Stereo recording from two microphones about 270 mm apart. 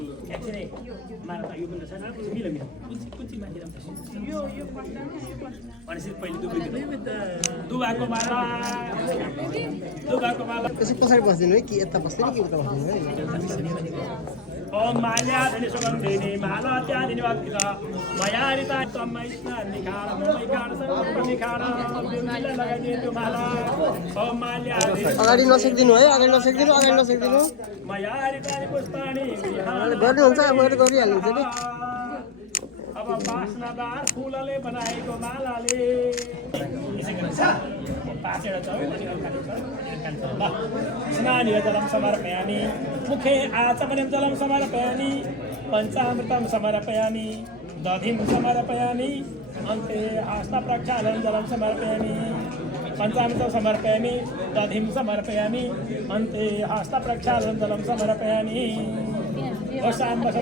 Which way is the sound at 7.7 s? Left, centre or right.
Centre.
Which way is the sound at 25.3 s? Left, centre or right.
Centre.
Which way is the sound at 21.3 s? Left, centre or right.
Centre.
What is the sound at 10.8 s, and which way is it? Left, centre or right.
Speech, left.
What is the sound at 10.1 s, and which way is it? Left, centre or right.
A man's voice, centre.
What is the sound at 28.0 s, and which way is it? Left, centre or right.
Speech, centre.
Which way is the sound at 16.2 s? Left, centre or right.
Centre.